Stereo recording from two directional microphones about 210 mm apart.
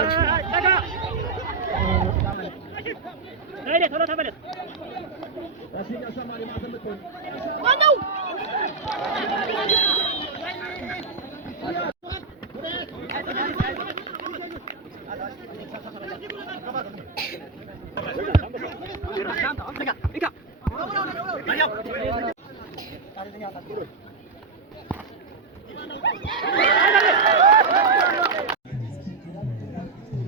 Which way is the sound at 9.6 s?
30° left (ahead or behind).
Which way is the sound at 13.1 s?
45° right (ahead or behind).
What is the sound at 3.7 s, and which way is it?
Speech, 35° right (ahead or behind).